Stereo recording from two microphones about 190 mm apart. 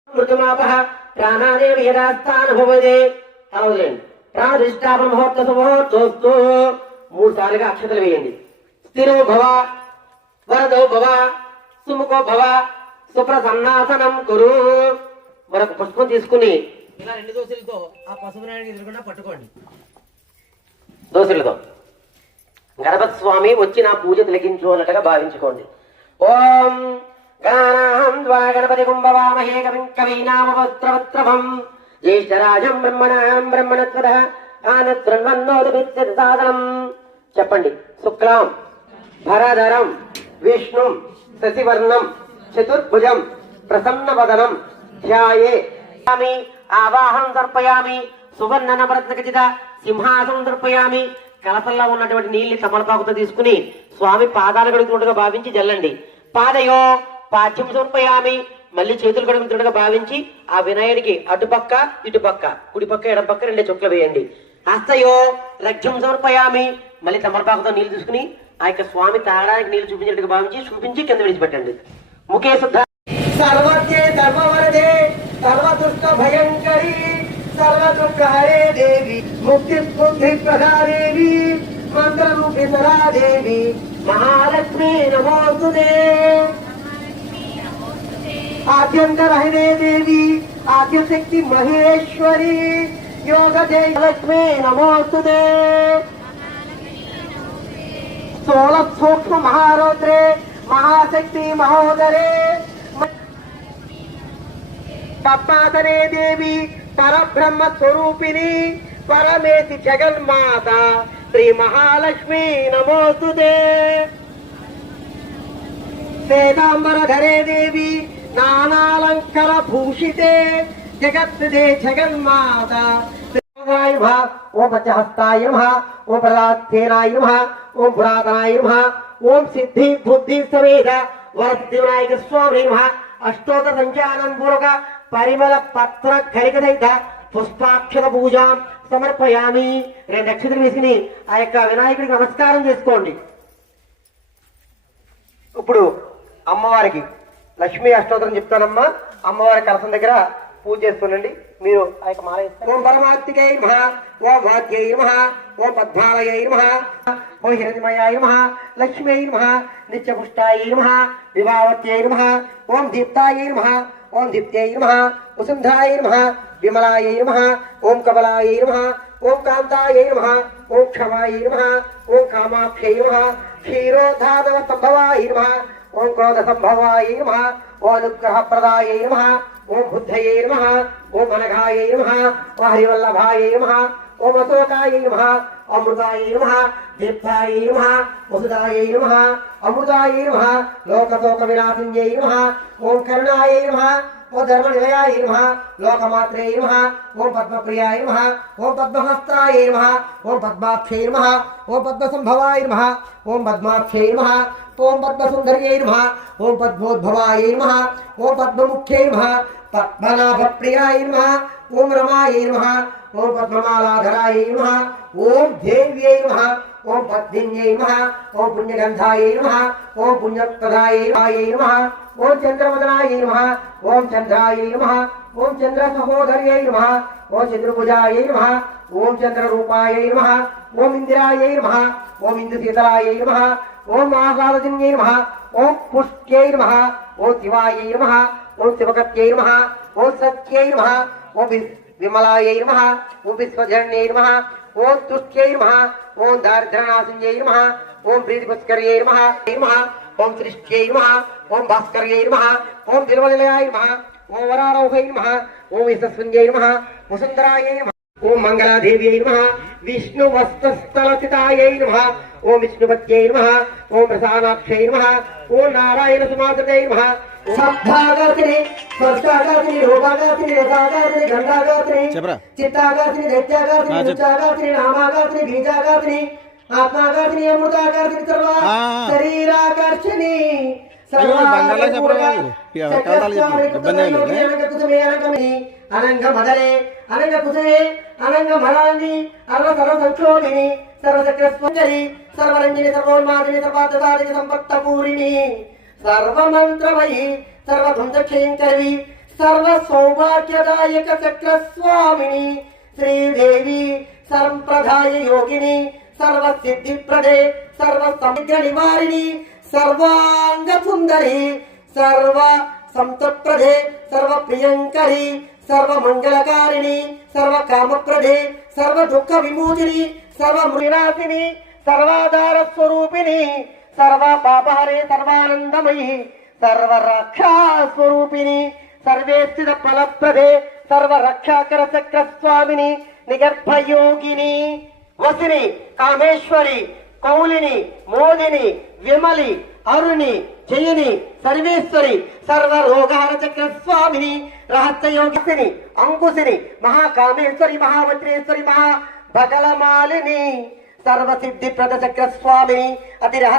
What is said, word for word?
మృతమాపహ ప్రాణాదేవ యథాస్థాన భవదే. అవునండి. ప్రాణధిష్టాపన ముహూర్త సుముహూర్తోస్తు మూడు సార్లుగా అక్షతలు వేయండి. స్థిరో భవ, వరదో భవ, సుముఖో భవ, సుప్రసన్నాసనం కురు. మరొక పుష్పం తీసుకుని ఇలా రెండు దోశలతో ఆ పసుపు నాయుడికి ఎదురుకుండా పట్టుకోండి. దోశలతో గణపతి స్వామి వచ్చి నా పూజ తిలగించు అన్నట్టుగా భావించుకోండి. ఓం గణానాహం ద్వా గణపతి కుంభవామహే కవిం కవీనామవస్త్రవస్త్రభం జ్యేష్ఠరాజం బ్రహ్మణాం బ్రహ్మణస్పద ఆనశృణ్వన్నోదభిస్సిద్ధసాదనం. చెప్పండి. శుక్లాం భరధరం విష్ణుం శశివర్ణం చతుర్భుజం ప్రసన్నవదనం ధ్యాయే ఆవాహం సమర్పయామి. సువర్ణ ప్రత్నఖచిత సింహాసనం సమర్పయామి. కలసల్లో ఉన్నటువంటి నీళ్లు తమలపాకుతో తీసుకుని స్వామి పాదాలు కడుగుతున్నట్టుగా భావించి జల్లండి. పాదయో పాద్యం సమర్పయామి. మళ్ళీ చేతులు కడుగుతున్నట్టుగా భావించి ఆ వినాయుడికి అటుపక్క ఇటుపక్క కుడిపక్క ఎడపక్క రెండే చుక్కలు వేయండి. హస్తయో రజ్యం సమర్పయామి. మళ్ళీ తమలపాకుతో నీళ్లు తీసుకుని ఆ యొక్క స్వామి తాగడానికి నీళ్లు చూపించినట్టుగా భావించి చూపించి కింద విడిచిపెట్టండి. ముఖే శుద్ధ సర్వత్యే సర్వవరదే సర్వదుష్ట భయంకరీ సర్వదుఃఖహరే దేవి ముక్తి స్ఫూర్తి ప్రదాదేవి మంత్రముఖి సరాదేవి మహాలక్ష్మీ నమోస్తుతే. ఆద్యంతరహితే దేవి ఆద్యశక్తి మహేశ్వరి యోగదే లక్ష్మీ నమోస్తుతే. స్థూల సూక్ష్మ మహారౌద్రే మహాశక్తి మహోదరే పద్మాసనే దేవి పరబ్రహ్మ స్వరూపిణి పరమేతి జగన్మాత శ్రీ మహాలక్ష్మీ నమోస్తుతే. శ్వేతాంబరధరే దేవి నానాలంకర భూషితే జగత్సుదే జగన్మాత. ఓం పంచహస్తాయ నమః, ఓం ప్రదాస్థేనాయ నమః, ఓం పురాతనాయ నమః, ఓం సిద్ధి బుద్ధి సమేత వరసిద్ధి వినాయక స్వామి నమః. అష్టోత్తర సంచాలనం పూర్వక పరిమళ పత్ర కలిక సహిత పుష్పాక్షత పూజాం సమర్పయామి. రెండు అక్షతలు వేసుకుని ఆ యొక్క వినాయకుడికి నమస్కారం చేసుకోండి. ఇప్పుడు అమ్మవారికి లక్ష్మీ అష్టోత్తరం చెప్తానమ్మా. అమ్మవారి కలసం దగ్గర పూజ చేసుకోండి. మీరు ఆ యొక్క మాల ఓం పరమాత్మికై నమః, ఓం వాద్యై నమః, ఓం పద్మాలయై నమః, ఓం హిరణ్యమయాయ నమః, లక్ష్మీ నమః, నిత్యపుష్టాయ నమః, వివావత్యై నమః, ఓం దీప్తాయ నమః, ఓం దీప్త్యై నమః, వసుంధరాయ నమః, విమలాయ నమః, ఓం కమలాయ నమః, ఓం కాంతాయ నమః, ఓం క్షమాయ నమః, ఓం కామాక్షై నమః, క్షీరోధాదవ సంభవాయ నమః, ఓం క్రోధ సంభవాయ నమః, ఓం అనుగ్రహ ప్రదాయ నమః, ఓం బుద్ధయే నమః, ఓం అనఘాయ నమః, ఓం హరివల్లభాయ నమః, ఓం అశోకాయ నమః, అమృతాయ నమః. तीर्थायै नमः वसुदायै नमः अमृतायै नमः लोकशोक विनाशिन्यै नमः ओम करुणायै नमः ओम धर्मनिलयाय नमः लोकमात्रे नमः ओम पद्मप्रियाय नमः ओम पद्महस्ताय नमः ओम पद्माक्षै नमः ओम पद्मसंभवाय नमः ओम पद्माक्षै नमः ओम पद्मसुंदर्यै नमः ओम पद्मोद्भवाय नमः ओम पद्ममुख्यै नमः पद्मनाभप्रियाय नमः ओम रमायै नमः ओम पद्ममालाधराय नमः ओम देव्यै नमः ओम पद्मिन्यै नमः ओम पुण्यगंधायै नमः ओम पुण्यप्रदायै नमः ओम चंद्रवदनायै नमः ओम चंद्रायै नमः ओम चंद्र सहोदर्यै नमः ओम चंद्रभुजायै नमः ओम चंद्ररूपायै नमः ओम इंदिरायै नमः ओम इंद्रशीतलायै नमः ओम आह्लादजन्यै नमः ओम पुष्ट्यै नमः ओम शिवायै नमः ओम शिवकत्यै नमः ओम सत्यै नमः ओम विमलायै नमः ओम विश्वजनन्यै नमः ओम तुष्ट्यै नमः ओम दारिद्र्यनाशिन्यै नमः ओम प्रीतिपुष्कर्यै नमः ओम सृष्ट्यै नमः ओम भास्कर्यै नमः ओम बिल्वनिलयाय नमः ओम वरारोहै नमः ओम यशस्विन्यै नमः वसुन्धरायै नमः ओम मंगलादेव्यै नमः विष्णुवस्तस्थलस्थितायै नमः ओम विष्णुपत्यै नमः ओम प्रसादाक्षै नमः ओम नारायणसमाश्रितै नमः सप्तागात्रिणी स्वर्गागात्रिणी रूपागात्रिणी रसागात्रिणी गंधागात्रिणी चित्तागात्रिणी दैत्यागात्रिणी रुचागात्रिणी नामागात्रिणी बीजागात्रिणी आत्मागात्रिणी अमृतागात्रिणी सर्वा शरीराकर्षिणी अनंग मदले अनंग कुसुमे अनंग मरांगी सर्व सर्व संक्षोभिनी सर्वचक्रस्वंजली सर्वरंजिनी सर्वोन्मादिनी सर्वार्थसाधिनी संपत्तपूरिणी सर्वमंत्रमयी सर्वभुंजक्षयंकरी सर्व सौभाग्यदायक चक्र स्वामिनी श्रीदेवी संप्रदाय योगिनी सर्व सिद्धिप्रदे सर्व समग्र निवारिणी सर्वांग सुंदरी सर्व संतप्रदे सर्व प्रियंकरी सर्व मंगलकारिणी सर्व कामप्रदे सर्व दुख विमोचिनी सर्व मृणासिनी सर्वाधार स्वरूपिणी सर्व पापहरे सर्वानंदमयी सर्व रक्षा स्वरूपिणी सर्वे स्थित फलप्रदे सर्व रक्षाकर चक्र स्वामिनी निगर्भ योगिनी वसिनी कामेश्वरी कौलिनी मोदिनी विमली अरुणी जयिनी सर्वेश्वरी सर्व रोगहर चक्र स्वामिनी रहस्य योगिनी अंकुशिनी महाकामेश्वरी महावज्रेश्वरी महा भगलमालिनी सर्व सिद्धि प्रद चक्र स्वामिनी अति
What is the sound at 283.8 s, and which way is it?
Speech, centre (ahead or behind).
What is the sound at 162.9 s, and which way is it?
Speech, 50° left (ahead or behind).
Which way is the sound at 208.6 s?
25° right (ahead or behind).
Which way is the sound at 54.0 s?
40° left (ahead or behind).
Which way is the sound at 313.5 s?
60° left (ahead or behind).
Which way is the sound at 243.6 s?
60° left (ahead or behind).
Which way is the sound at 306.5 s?
25° left (ahead or behind).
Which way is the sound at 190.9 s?
35° right (ahead or behind).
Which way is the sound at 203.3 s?
10° right (ahead or behind).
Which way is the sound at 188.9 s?
40° right (ahead or behind).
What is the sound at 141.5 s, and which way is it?
Speech, 40° left (ahead or behind).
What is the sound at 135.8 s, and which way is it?
Speech, 40° left (ahead or behind).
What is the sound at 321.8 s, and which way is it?
Speech, 40° left (ahead or behind).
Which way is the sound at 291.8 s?
25° left (ahead or behind).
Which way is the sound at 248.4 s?
60° left (ahead or behind).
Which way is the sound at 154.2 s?
60° left (ahead or behind).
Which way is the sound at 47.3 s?
20° left (ahead or behind).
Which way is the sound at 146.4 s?
35° left (ahead or behind).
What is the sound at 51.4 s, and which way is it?
A man's voice, 30° left (ahead or behind).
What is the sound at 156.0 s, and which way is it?
Speech, 60° left (ahead or behind).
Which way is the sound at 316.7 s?
55° left (ahead or behind).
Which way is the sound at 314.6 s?
55° left (ahead or behind).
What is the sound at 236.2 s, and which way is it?
Speech, 55° left (ahead or behind).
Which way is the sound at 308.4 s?
60° left (ahead or behind).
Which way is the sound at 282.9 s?
5° right (ahead or behind).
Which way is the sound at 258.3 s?
45° right (ahead or behind).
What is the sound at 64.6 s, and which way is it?
A woman's voice, 50° left (ahead or behind).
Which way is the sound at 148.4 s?
45° left (ahead or behind).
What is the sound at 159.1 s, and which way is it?
Speech, 35° left (ahead or behind).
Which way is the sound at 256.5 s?
65° left (ahead or behind).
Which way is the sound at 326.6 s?
45° left (ahead or behind).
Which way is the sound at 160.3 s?
35° right (ahead or behind).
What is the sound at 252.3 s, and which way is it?
A man's voice, 45° left (ahead or behind).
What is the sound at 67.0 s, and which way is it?
A woman's voice, 55° left (ahead or behind).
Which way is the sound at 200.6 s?
20° right (ahead or behind).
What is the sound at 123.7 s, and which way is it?
Speech, 30° left (ahead or behind).